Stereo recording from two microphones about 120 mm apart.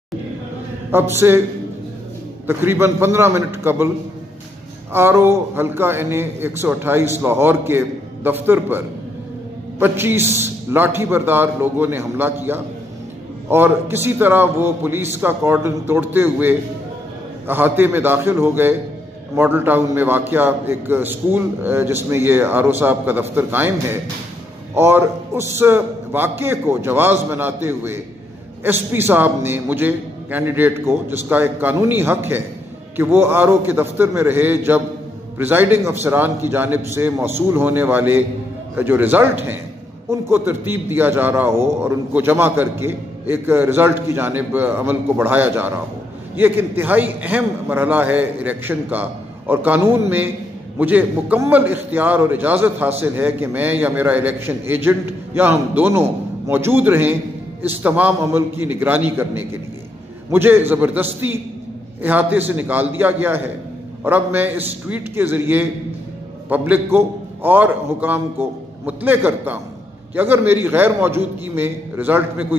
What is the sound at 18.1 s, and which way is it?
A man's voice, 20° right (ahead or behind).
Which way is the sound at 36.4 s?
20° right (ahead or behind).